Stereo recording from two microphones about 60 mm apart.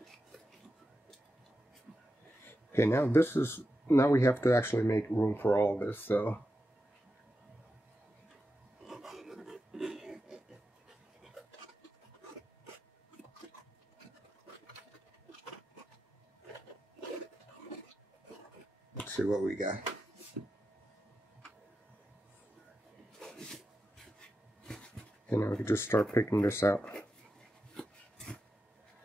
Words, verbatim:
Okay, now this is, now we have to actually make room for all this, so. Let's see what we got. And now we can just start picking this out.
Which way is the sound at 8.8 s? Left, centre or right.
Centre.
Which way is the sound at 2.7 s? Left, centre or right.
Left.